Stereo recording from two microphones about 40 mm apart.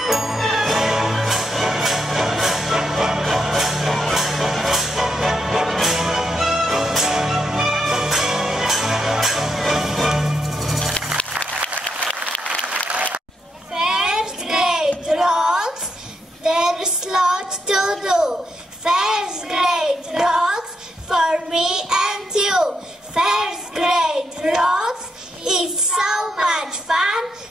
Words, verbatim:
First grade rocks for me and you. First grade rocks, it's so much fun.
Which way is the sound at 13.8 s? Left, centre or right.
Centre.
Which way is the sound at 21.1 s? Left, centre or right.
Centre.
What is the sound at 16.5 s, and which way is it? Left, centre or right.
Child singing, centre.